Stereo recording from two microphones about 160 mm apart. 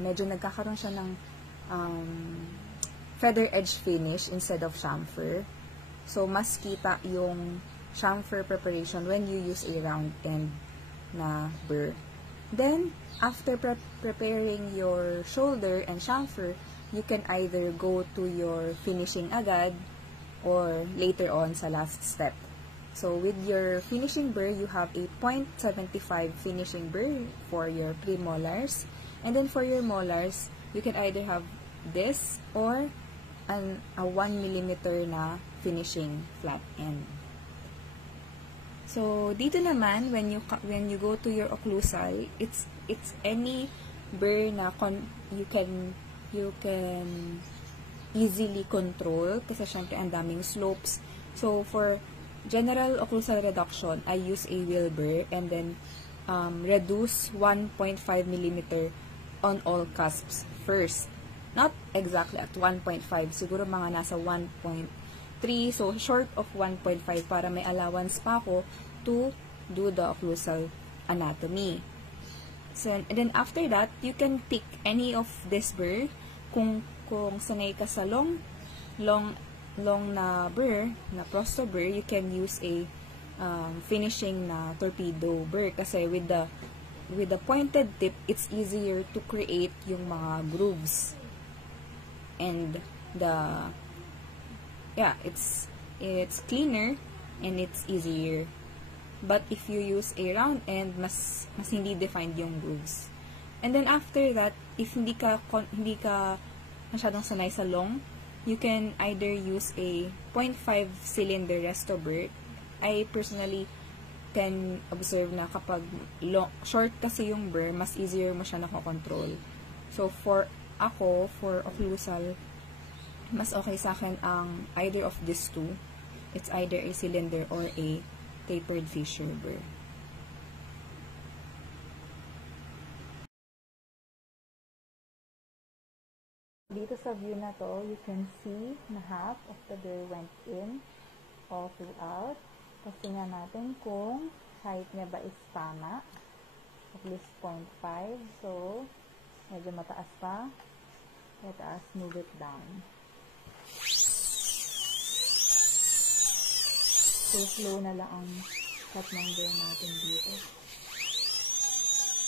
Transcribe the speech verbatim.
Medyo nagkakaroon siya ng um, feather edge finish instead of chamfer. So, mas kita yung chamfer preparation when you use a round end na burr. Then, after pre preparing your shoulder and chamfer, you can either go to your finishing agad or later on sa last step. So, with your finishing burr, you have a zero point seven five finishing burr for your premolars. And then for your molars, you can either have this or an, a one millimeter na finishing flat end. So, dito naman, when you when you go to your occlusal, it's it's any burr na con, you can you can easily control kasi syempre ang daming slopes. So, for general occlusal reduction, I use a wheel burr and then um, reduce one point five millimeter on all cusps first. Not exactly at one point five, siguro mga nasa one point three, so short of one point five para may allowance pa ako to do the occlusal anatomy. So, and then after that, you can pick any of this burr. Kung, kung sanay ka sa long, long, long na burr, na prosto burr, you can use a um, finishing na torpedo burr kasi with the with the pointed tip, it's easier to create yung mga grooves. And the yeah, it's it's cleaner and it's easier. But if you use a round end, mas mas hindi defined yung grooves. And then after that, if hindi ka hindi ka masyadong sanay sa long, you can either use a zero point five cylinder resto burr. I personally can observe na kapag long, short kasi yung burr, mas easier mo siya nakakontrol. So, for ako, for occlusal, mas okay sa akin ang either of these two. It's either a cylinder or a tapered fissure burr. Dito sa view na to, you can see na half of the burr went in all throughout. Kasi nga natin kung height niya ba is tama, at least zero point five, so medyo mataas pa, mataas, move it down. So slow na lang ang cut ng burr natin dito.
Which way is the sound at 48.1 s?
30° left (ahead or behind).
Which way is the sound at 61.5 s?
35° left (ahead or behind).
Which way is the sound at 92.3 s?
40° left (ahead or behind).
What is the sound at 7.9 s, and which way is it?
A woman's voice, 20° left (ahead or behind).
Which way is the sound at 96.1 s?
35° left (ahead or behind).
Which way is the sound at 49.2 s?
35° left (ahead or behind).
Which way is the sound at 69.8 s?
30° left (ahead or behind).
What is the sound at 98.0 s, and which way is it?
A woman's voice, 40° left (ahead or behind).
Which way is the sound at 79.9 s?
35° left (ahead or behind).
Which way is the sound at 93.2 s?
35° left (ahead or behind).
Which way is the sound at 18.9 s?
20° left (ahead or behind).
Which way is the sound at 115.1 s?
35° left (ahead or behind).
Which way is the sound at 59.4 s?
35° left (ahead or behind).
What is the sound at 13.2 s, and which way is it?
A woman's voice, 25° left (ahead or behind).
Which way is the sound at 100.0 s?
35° left (ahead or behind).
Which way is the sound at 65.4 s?
30° left (ahead or behind).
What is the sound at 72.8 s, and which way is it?
A woman's voice, 40° left (ahead or behind).